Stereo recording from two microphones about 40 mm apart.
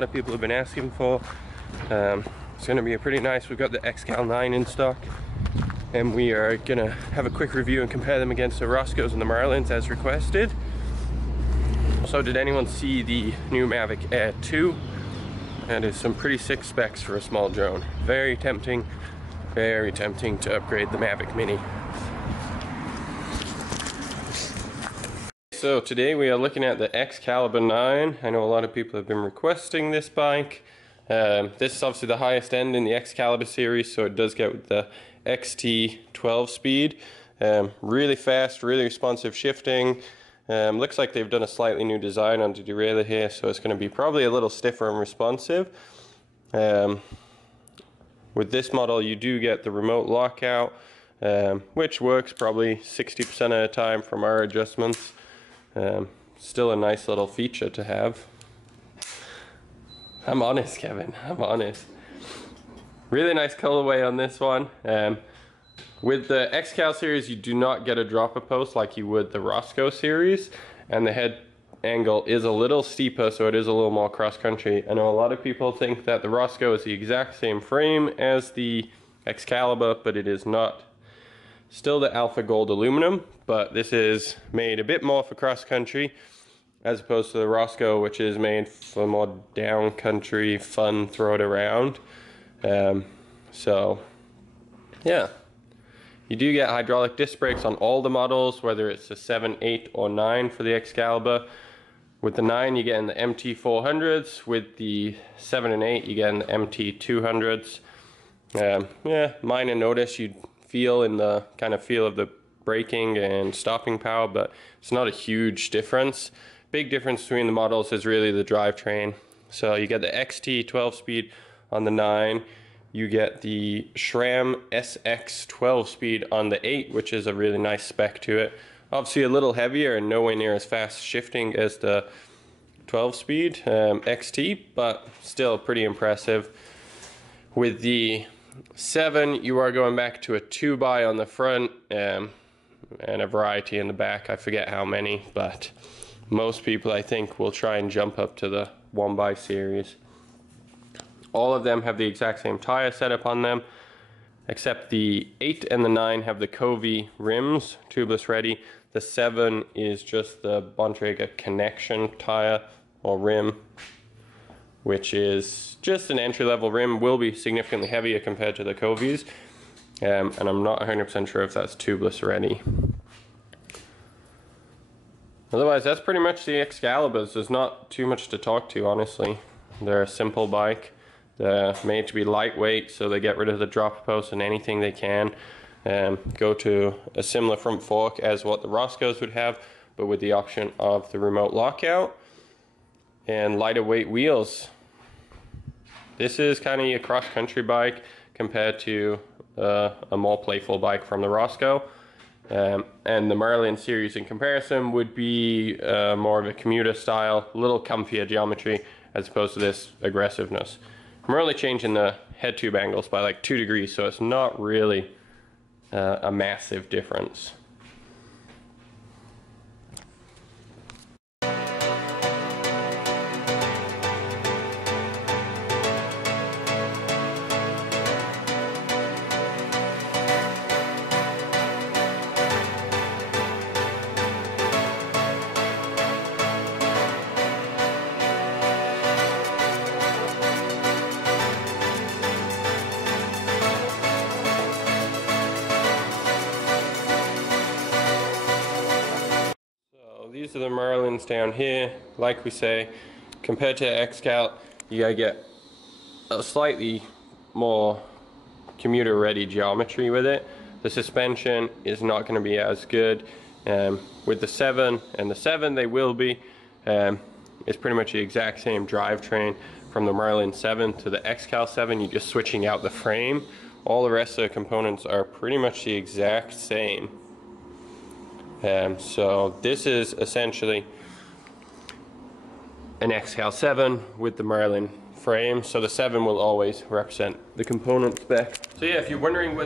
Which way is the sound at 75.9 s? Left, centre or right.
Centre.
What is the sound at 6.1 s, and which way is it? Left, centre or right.
Speech, centre.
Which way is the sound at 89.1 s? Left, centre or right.
Centre.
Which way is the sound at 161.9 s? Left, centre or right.
Left.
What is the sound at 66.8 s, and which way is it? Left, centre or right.
Speech, centre.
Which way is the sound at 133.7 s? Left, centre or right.
Centre.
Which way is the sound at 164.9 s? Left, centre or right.
Left.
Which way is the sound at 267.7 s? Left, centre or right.
Centre.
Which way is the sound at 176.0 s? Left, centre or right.
Left.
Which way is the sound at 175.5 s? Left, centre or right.
Left.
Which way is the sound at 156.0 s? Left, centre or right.
Left.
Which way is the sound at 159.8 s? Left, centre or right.
Left.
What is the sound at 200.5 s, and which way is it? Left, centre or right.
Speech, centre.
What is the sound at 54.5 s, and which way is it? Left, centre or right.
Speech, left.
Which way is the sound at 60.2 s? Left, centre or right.
Centre.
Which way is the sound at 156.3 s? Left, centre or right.
Left.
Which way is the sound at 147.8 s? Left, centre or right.
Centre.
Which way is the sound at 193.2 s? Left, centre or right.
Left.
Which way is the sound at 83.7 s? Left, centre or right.
Left.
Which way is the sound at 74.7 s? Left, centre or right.
Left.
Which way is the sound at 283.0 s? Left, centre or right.
Centre.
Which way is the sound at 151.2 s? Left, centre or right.
Centre.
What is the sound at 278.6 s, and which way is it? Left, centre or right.
Speech, centre.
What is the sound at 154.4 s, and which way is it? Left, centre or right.
Speech, left.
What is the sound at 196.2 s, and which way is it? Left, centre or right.
Speech, left.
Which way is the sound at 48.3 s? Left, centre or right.
Centre.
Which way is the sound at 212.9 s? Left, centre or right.
Left.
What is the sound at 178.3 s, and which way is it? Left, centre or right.
Speech, centre.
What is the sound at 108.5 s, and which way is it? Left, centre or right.
Speech, centre.